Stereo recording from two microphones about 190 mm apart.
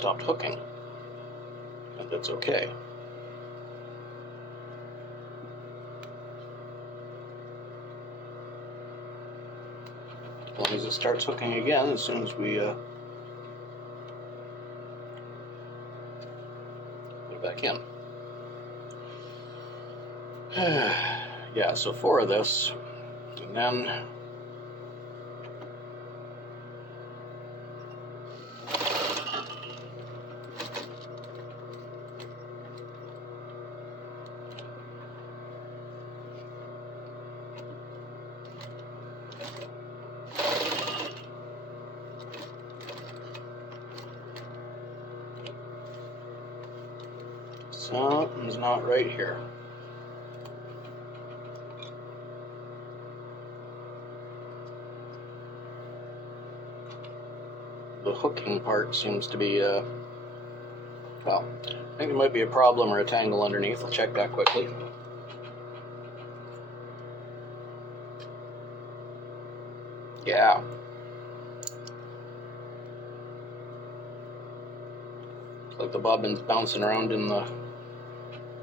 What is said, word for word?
stopped hooking. And that's okay. As long as it starts hooking again as soon as we uh, put it back in. Yeah, so four of this, and then something's not right here. The hooking part seems to be, uh, well, I think there might be a problem or a tangle underneath. I'll check that quickly. Yeah. Looks like the bobbin's bouncing around in the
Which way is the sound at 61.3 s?
15° left (ahead or behind).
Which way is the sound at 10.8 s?
20° left (ahead or behind).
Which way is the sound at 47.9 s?
15° left (ahead or behind).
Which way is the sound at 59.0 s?
15° left (ahead or behind).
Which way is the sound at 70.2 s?
15° left (ahead or behind).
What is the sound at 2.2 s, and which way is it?
Speech, 20° left (ahead or behind).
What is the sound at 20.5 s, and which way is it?
Speech, 20° left (ahead or behind).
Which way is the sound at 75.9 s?
15° left (ahead or behind).